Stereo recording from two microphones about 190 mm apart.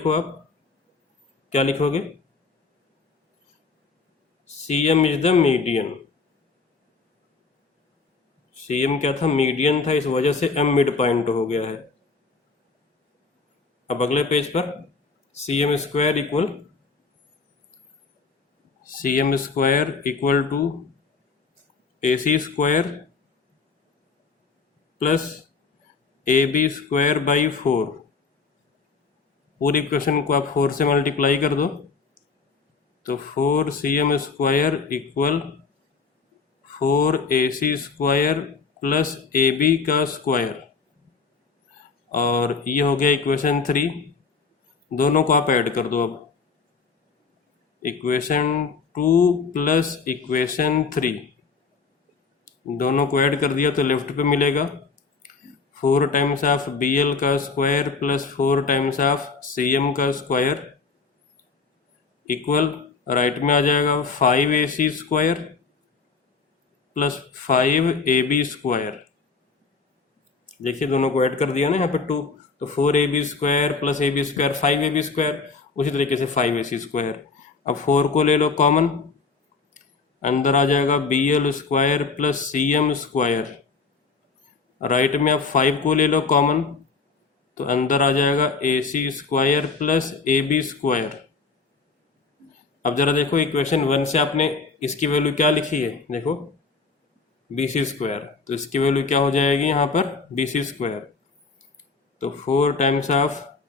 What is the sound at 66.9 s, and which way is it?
Speech, 45° left (ahead or behind).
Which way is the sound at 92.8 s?
45° left (ahead or behind).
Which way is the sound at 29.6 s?
45° left (ahead or behind).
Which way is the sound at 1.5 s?
35° left (ahead or behind).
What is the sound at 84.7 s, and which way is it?
Speech, 40° left (ahead or behind).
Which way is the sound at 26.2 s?
45° left (ahead or behind).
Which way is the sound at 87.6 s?
45° left (ahead or behind).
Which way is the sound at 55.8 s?
45° left (ahead or behind).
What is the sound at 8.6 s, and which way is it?
A man's voice, 40° left (ahead or behind).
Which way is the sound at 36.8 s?
50° left (ahead or behind).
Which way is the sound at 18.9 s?
45° left (ahead or behind).